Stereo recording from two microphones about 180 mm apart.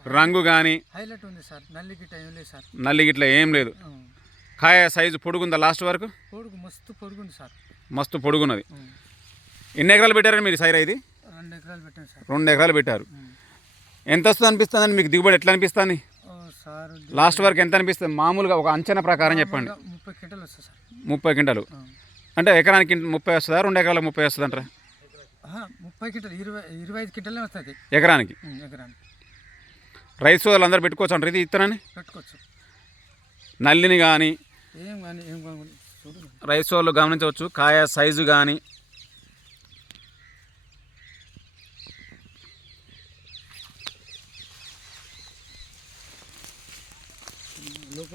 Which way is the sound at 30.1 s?
5° left (ahead or behind).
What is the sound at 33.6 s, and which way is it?
Speech, 10° left (ahead or behind).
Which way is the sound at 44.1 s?
45° left (ahead or behind).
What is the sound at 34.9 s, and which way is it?
Speech, 5° right (ahead or behind).